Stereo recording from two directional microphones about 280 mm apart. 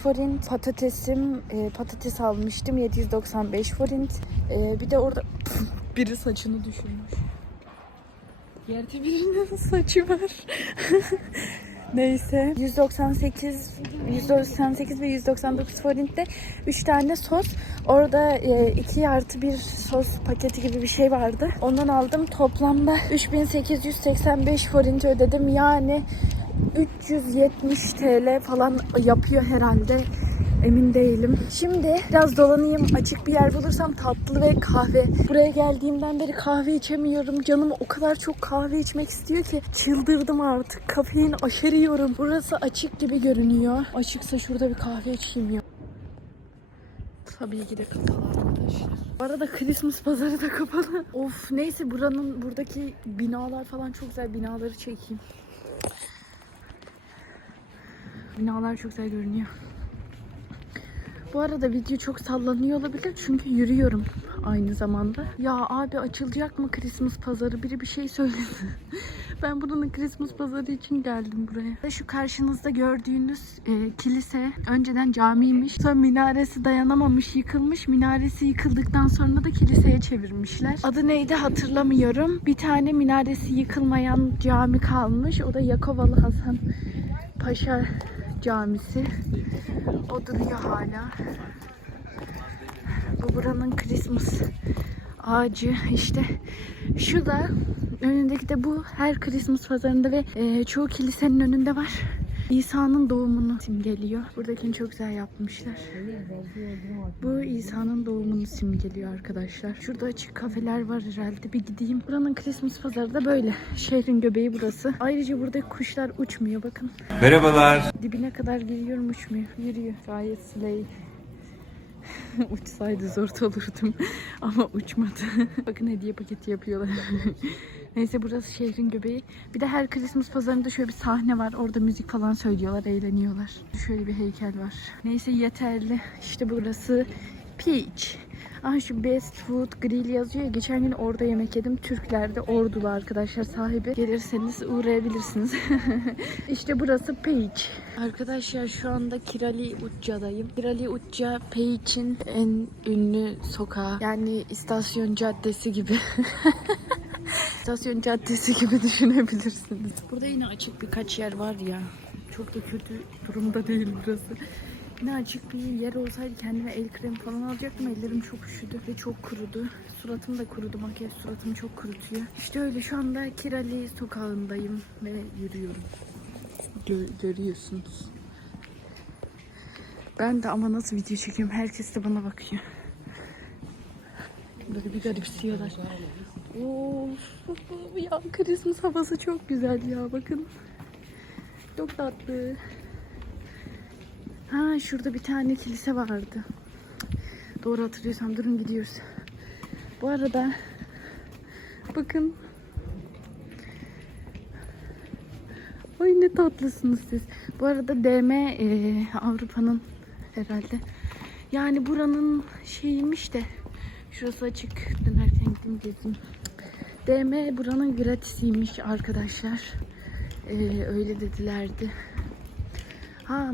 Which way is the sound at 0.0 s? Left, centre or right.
Centre.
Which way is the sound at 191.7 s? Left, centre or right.
Centre.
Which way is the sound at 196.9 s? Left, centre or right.
Centre.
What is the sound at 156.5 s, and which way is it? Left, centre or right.
Speech, centre.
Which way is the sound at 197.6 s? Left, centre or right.
Centre.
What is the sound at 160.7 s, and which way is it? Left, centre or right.
Speech, centre.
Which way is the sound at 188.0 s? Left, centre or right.
Centre.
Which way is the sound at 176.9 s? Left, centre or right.
Centre.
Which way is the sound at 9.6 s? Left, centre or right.
Centre.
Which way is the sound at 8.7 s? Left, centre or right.
Centre.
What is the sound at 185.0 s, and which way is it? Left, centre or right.
Speech, centre.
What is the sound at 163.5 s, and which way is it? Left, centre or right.
Speech, centre.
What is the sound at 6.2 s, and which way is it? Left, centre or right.
Speech, centre.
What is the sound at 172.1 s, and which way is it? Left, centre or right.
Speech, centre.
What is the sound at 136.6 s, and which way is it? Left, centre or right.
Speech, centre.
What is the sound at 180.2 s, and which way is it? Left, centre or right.
A woman's voice, centre.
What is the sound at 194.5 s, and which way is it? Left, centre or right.
A woman's voice, centre.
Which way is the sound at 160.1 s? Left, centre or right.
Left.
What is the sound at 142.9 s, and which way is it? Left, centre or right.
Speech, centre.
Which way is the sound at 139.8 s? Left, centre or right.
Centre.